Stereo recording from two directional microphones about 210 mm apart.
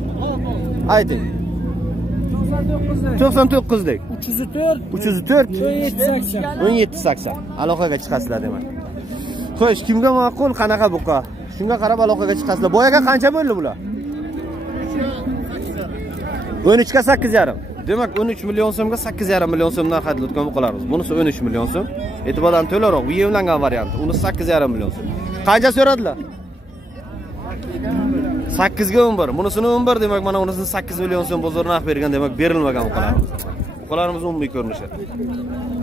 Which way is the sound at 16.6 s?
20° right (ahead or behind).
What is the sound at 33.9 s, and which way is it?
Speech, 5° left (ahead or behind).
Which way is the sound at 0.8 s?
15° right (ahead or behind).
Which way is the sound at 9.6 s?
25° right (ahead or behind).